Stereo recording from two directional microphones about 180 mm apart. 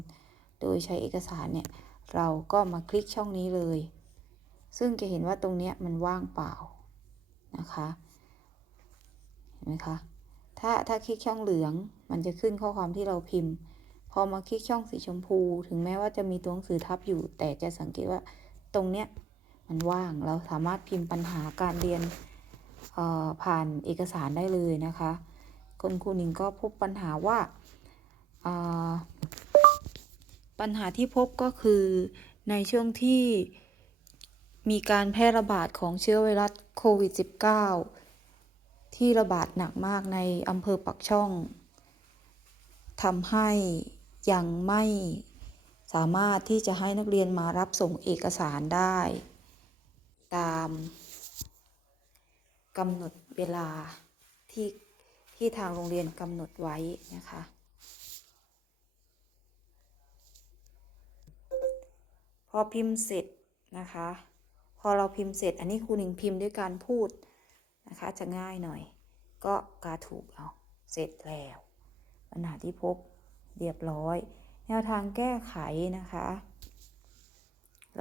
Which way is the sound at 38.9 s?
20° left (ahead or behind).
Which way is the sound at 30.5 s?
5° left (ahead or behind).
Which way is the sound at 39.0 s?
20° left (ahead or behind).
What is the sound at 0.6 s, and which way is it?
A woman's voice, 5° left (ahead or behind).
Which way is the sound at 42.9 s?
20° left (ahead or behind).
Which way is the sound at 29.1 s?
60° right (ahead or behind).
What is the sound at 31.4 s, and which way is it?
A woman's voice, 5° right (ahead or behind).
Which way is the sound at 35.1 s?
10° left (ahead or behind).